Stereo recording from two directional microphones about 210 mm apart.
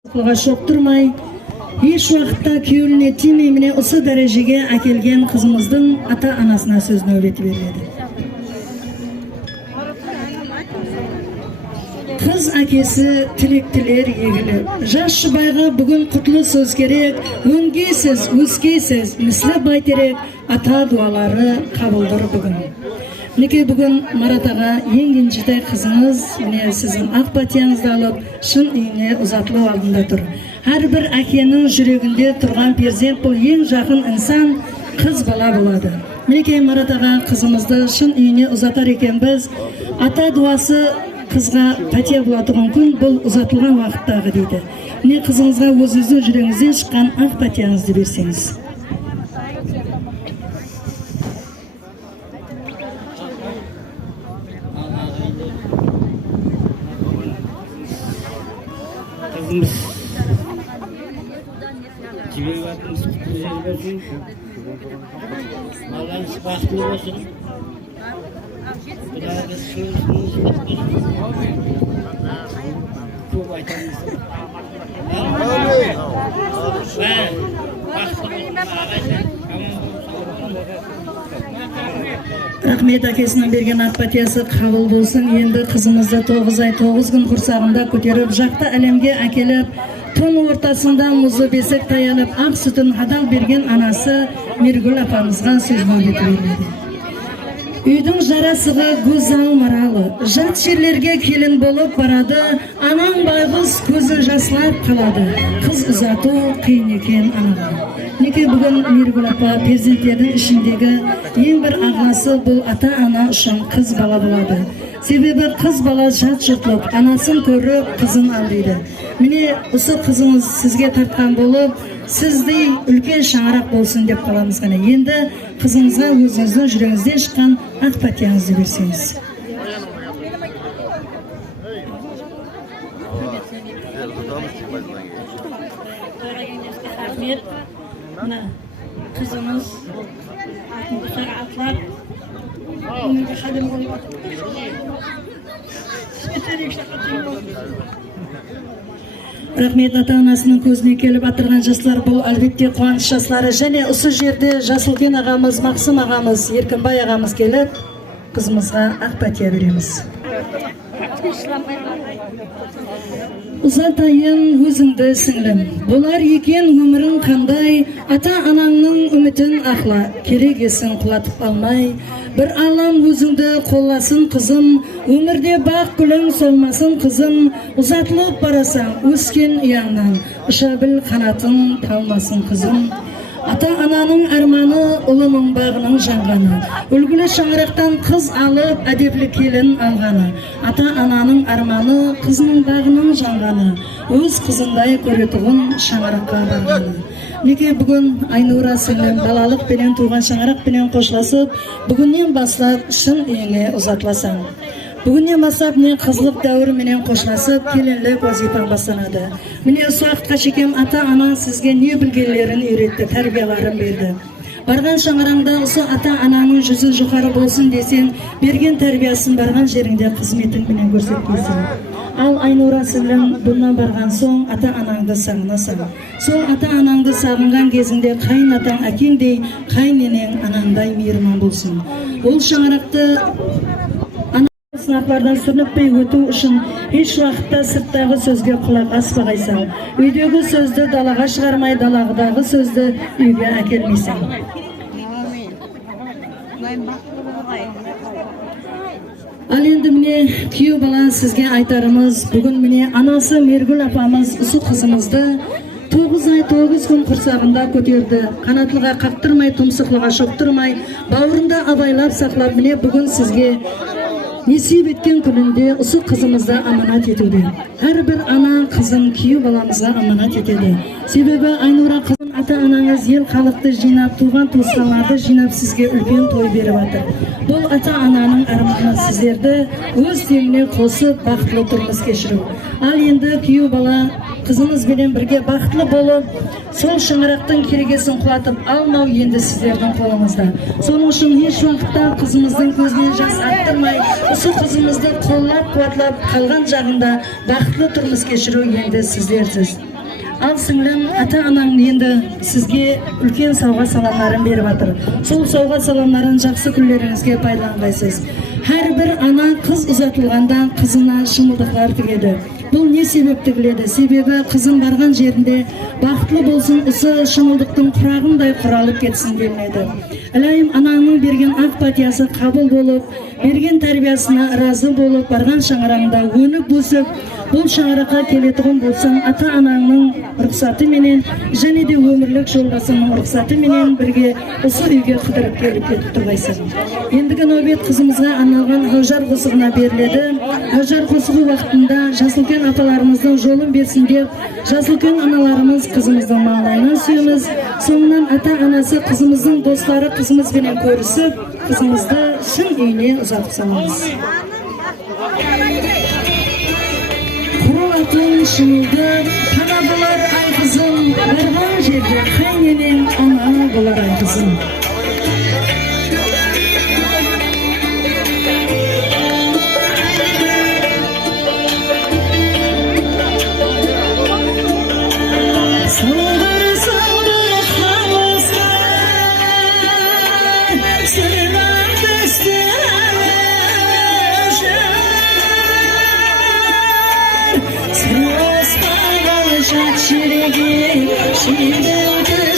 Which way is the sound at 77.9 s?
45° right (ahead or behind).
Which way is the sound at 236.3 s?
65° right (ahead or behind).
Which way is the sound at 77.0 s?
40° right (ahead or behind).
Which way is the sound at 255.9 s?
45° left (ahead or behind).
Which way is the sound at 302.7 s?
25° left (ahead or behind).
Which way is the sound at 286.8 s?
35° left (ahead or behind).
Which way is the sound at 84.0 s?
50° right (ahead or behind).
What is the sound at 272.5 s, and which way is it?
Speech, 50° right (ahead or behind).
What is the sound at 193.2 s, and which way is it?
Speech, 30° right (ahead or behind).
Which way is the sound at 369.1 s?
25° right (ahead or behind).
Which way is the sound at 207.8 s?
55° right (ahead or behind).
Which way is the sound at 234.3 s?
50° right (ahead or behind).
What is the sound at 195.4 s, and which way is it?
A woman's voice, 50° right (ahead or behind).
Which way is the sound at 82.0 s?
55° right (ahead or behind).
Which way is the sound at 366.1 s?
55° right (ahead or behind).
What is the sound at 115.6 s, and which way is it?
A woman's voice, 40° right (ahead or behind).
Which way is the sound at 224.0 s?
55° right (ahead or behind).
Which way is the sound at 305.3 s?
25° right (ahead or behind).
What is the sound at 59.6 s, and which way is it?
Music, 40° right (ahead or behind).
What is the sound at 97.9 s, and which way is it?
Speech, 45° right (ahead or behind).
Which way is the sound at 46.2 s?
40° right (ahead or behind).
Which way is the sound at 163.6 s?
45° right (ahead or behind).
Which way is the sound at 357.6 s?
50° right (ahead or behind).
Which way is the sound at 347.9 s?
50° right (ahead or behind).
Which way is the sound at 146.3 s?
45° right (ahead or behind).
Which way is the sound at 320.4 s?
50° right (ahead or behind).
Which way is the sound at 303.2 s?
10° left (ahead or behind).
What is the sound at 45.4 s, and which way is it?
Speech, 40° right (ahead or behind).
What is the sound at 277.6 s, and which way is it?
Speech, 45° right (ahead or behind).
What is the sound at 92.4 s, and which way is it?
Speech, 45° right (ahead or behind).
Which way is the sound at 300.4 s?
50° left (ahead or behind).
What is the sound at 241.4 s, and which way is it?
A woman's voice, 65° right (ahead or behind).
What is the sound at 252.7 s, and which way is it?
Speech, 10° right (ahead or behind).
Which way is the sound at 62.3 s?
45° right (ahead or behind).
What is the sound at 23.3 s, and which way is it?
A man's voice, 50° right (ahead or behind).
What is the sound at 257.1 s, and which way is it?
A man's voice, 45° left (ahead or behind).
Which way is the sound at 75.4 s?
20° left (ahead or behind).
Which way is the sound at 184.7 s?
40° right (ahead or behind).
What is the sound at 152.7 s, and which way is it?
A woman's voice, centre (ahead or behind).